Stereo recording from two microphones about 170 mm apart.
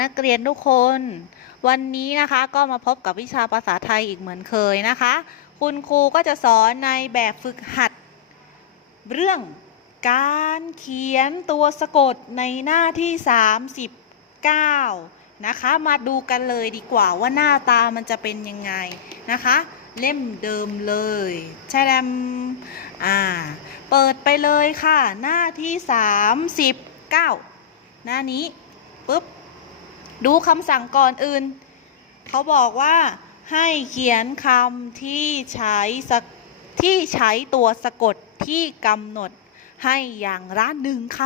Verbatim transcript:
นักเรียนทุกคนวันนี้นะคะก็มาพบกับวิชาภาษาไทยอีกเหมือนเคยนะคะคุณครูก็จะสอนในแบบฝึกหัดเรื่องการเขียนตัวสะกดในหน้าที่สามสิบเก้านะคะมาดูกันเลยดีกว่าว่าหน้าตามันจะเป็นยังไงนะคะเล่มเดิมเลยแชมอ่าเปิดไปเลยค่ะหน้าที่สามสิบเก้าหน้านี้ปุ๊บดูคำสั่งก่อนอื่นเขาบอกว่าให้เขียนคำที่ใช้ที่ใช้ตัวสะกดที่กำหนดให้อย่างละหนึ่งค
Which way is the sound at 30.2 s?
55° left (ahead or behind).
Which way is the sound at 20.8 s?
55° left (ahead or behind).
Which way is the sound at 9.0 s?
45° left (ahead or behind).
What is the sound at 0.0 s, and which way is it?
A woman's voice, 60° left (ahead or behind).